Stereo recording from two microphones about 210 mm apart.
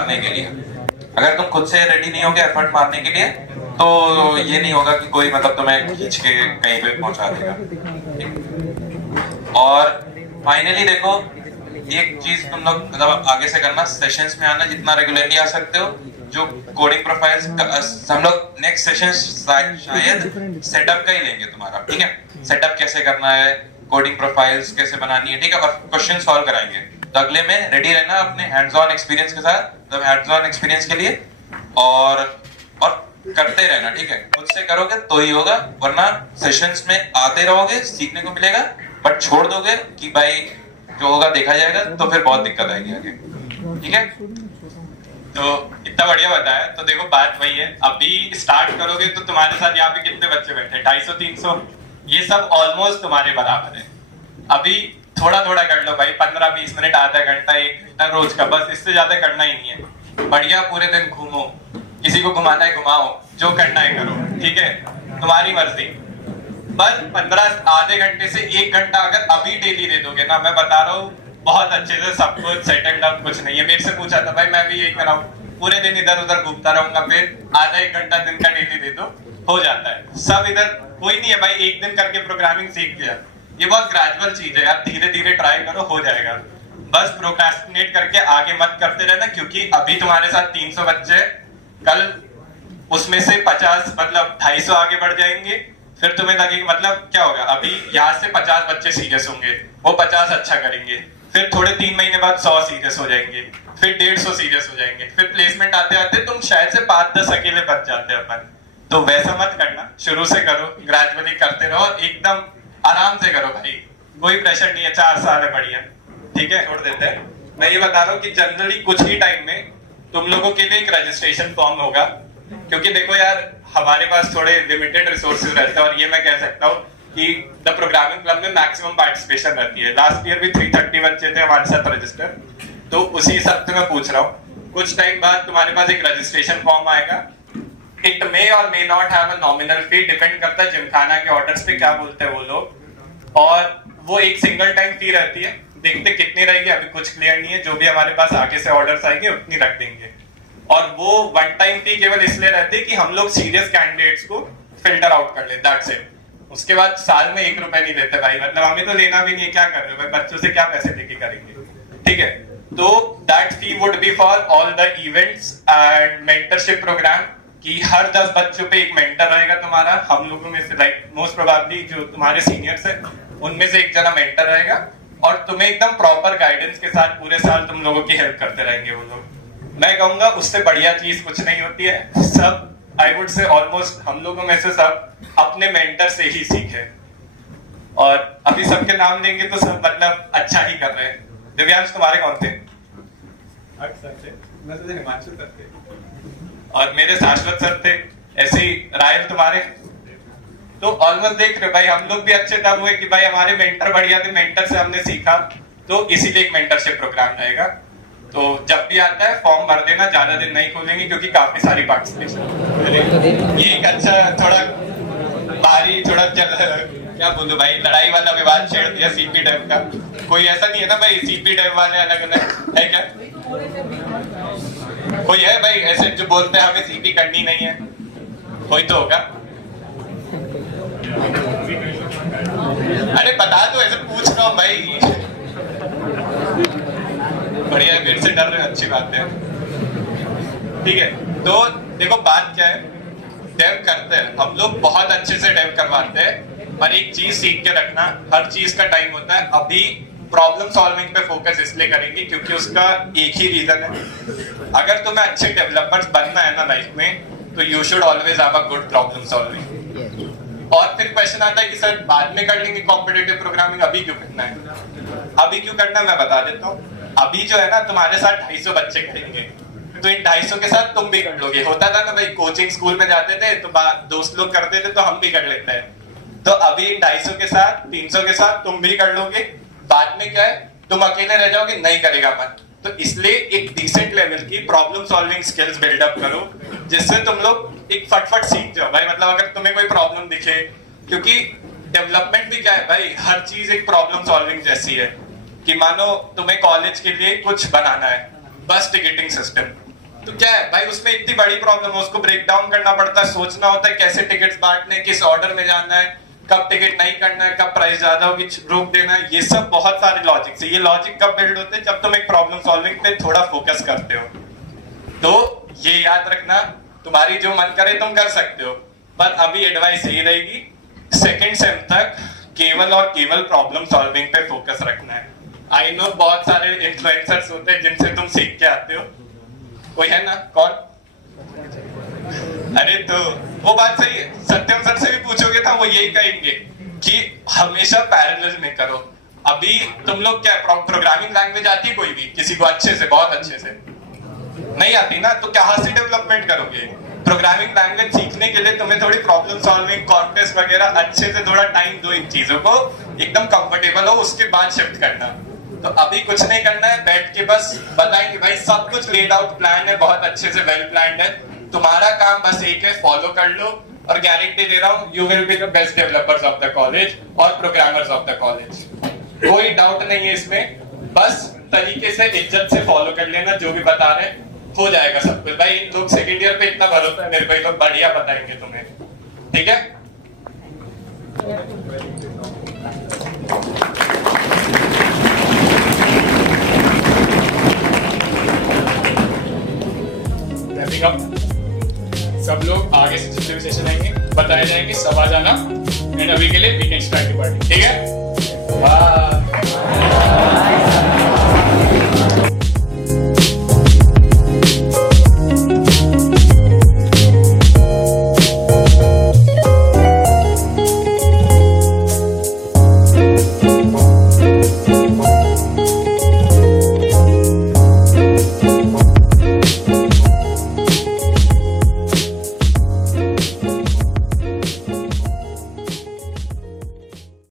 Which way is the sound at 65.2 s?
30° right (ahead or behind).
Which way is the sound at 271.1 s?
15° right (ahead or behind).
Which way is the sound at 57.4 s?
30° right (ahead or behind).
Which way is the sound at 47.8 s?
35° right (ahead or behind).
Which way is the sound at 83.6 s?
35° right (ahead or behind).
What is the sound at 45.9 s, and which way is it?
A man's voice, 35° right (ahead or behind).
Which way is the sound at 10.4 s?
30° right (ahead or behind).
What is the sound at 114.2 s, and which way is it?
A man's voice, 35° right (ahead or behind).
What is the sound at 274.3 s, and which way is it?
A man's voice, 15° right (ahead or behind).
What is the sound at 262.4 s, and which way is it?
A man's voice, 15° right (ahead or behind).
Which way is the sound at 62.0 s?
30° right (ahead or behind).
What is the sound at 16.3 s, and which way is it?
Speech, 30° right (ahead or behind).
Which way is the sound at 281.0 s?
15° right (ahead or behind).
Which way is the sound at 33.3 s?
30° right (ahead or behind).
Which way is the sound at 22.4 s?
30° right (ahead or behind).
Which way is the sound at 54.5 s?
35° right (ahead or behind).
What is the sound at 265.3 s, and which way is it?
A man's voice, 15° right (ahead or behind).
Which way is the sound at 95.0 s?
35° right (ahead or behind).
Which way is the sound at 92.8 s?
35° right (ahead or behind).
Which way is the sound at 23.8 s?
30° right (ahead or behind).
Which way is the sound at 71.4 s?
30° right (ahead or behind).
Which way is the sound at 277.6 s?
15° right (ahead or behind).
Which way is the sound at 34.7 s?
35° right (ahead or behind).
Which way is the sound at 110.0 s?
35° right (ahead or behind).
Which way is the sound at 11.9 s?
35° right (ahead or behind).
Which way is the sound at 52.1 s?
35° right (ahead or behind).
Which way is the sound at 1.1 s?
30° right (ahead or behind).